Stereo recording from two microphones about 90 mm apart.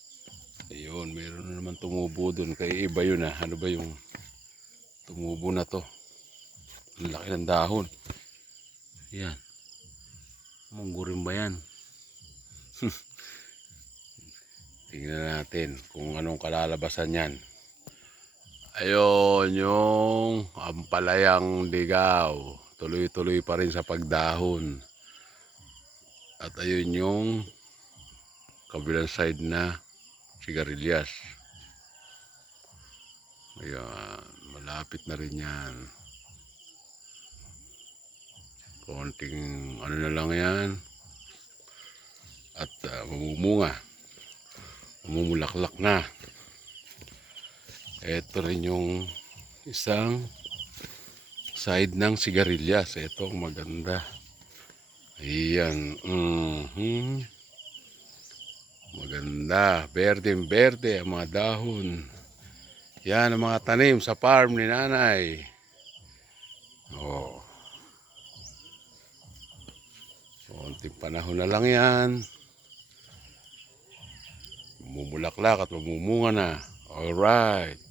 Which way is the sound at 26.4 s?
5° left (ahead or behind).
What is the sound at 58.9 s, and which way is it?
Speech, centre (ahead or behind).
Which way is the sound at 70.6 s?
40° right (ahead or behind).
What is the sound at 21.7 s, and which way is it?
Speech, 20° right (ahead or behind).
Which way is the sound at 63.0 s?
5° left (ahead or behind).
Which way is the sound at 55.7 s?
25° left (ahead or behind).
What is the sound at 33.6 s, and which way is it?
Speech, centre (ahead or behind).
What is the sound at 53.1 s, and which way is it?
Speech, 15° left (ahead or behind).